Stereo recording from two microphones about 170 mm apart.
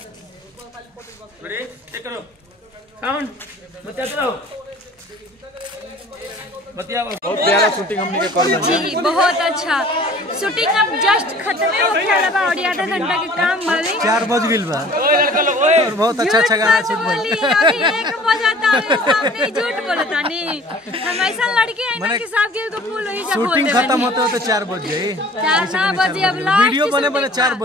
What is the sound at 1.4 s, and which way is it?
A man's voice, 10° right (ahead or behind).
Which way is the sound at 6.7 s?
15° right (ahead or behind).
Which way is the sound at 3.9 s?
10° right (ahead or behind).